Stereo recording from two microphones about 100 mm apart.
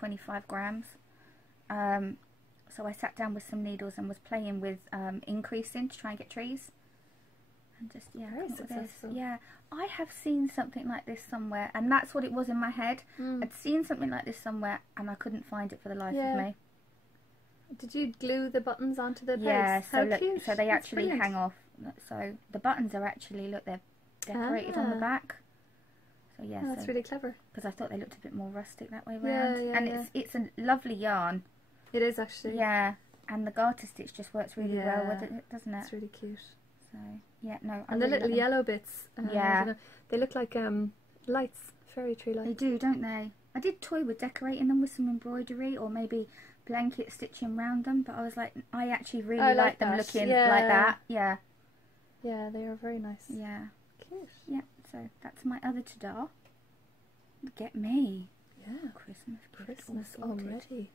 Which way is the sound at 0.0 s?
20° right (ahead or behind).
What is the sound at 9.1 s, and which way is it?
A woman's voice, 15° right (ahead or behind).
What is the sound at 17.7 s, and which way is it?
Speech, 30° left (ahead or behind).